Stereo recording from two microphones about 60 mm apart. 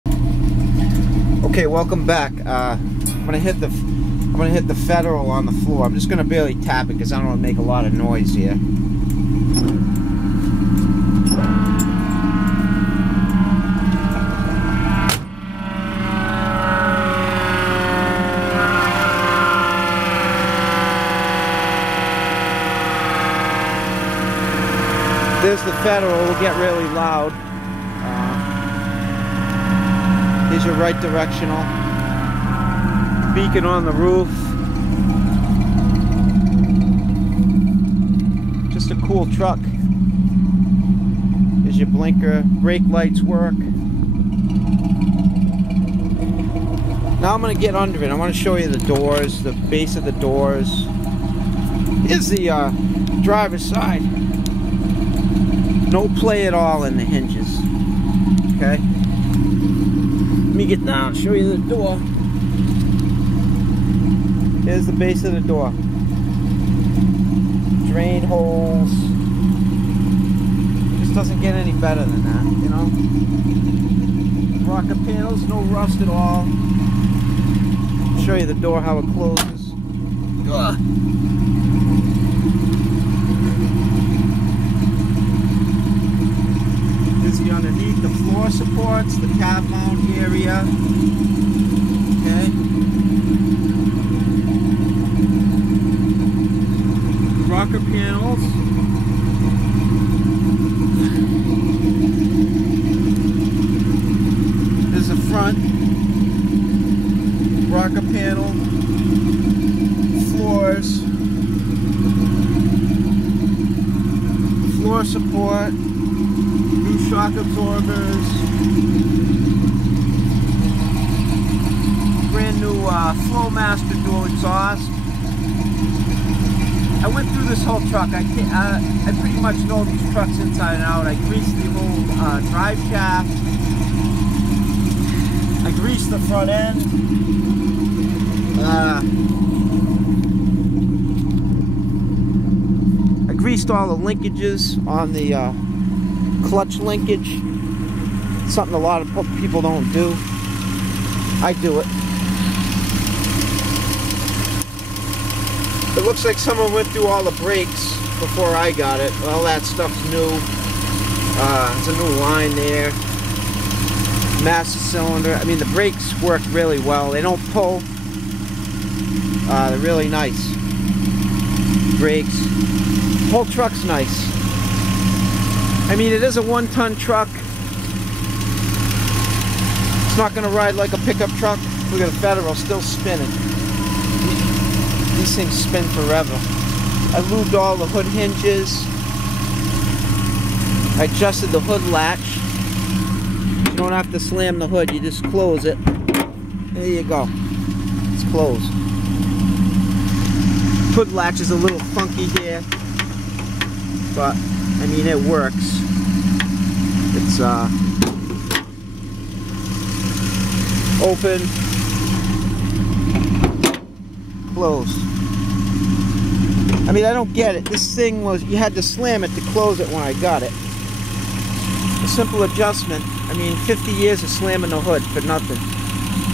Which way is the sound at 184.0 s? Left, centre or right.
Left.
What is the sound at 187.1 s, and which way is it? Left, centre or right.
Speech, centre.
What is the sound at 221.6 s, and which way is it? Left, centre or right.
Speech, centre.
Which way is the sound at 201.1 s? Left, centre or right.
Centre.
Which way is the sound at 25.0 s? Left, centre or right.
Centre.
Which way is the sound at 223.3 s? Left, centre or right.
Left.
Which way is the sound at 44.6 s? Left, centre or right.
Centre.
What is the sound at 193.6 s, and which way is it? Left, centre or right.
Vehicle, centre.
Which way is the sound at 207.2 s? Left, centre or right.
Centre.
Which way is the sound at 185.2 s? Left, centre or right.
Centre.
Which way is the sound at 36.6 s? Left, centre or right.
Centre.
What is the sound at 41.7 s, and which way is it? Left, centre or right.
Speech, centre.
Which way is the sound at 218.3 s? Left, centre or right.
Centre.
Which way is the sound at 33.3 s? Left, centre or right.
Centre.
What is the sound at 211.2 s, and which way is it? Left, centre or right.
Speech, centre.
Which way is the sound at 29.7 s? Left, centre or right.
Centre.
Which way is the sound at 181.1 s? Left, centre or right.
Centre.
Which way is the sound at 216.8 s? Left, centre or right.
Centre.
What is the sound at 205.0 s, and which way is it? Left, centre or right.
Speech, centre.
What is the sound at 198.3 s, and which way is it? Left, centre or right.
Speech, centre.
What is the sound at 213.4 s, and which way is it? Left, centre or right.
Printer, centre.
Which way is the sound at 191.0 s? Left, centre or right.
Centre.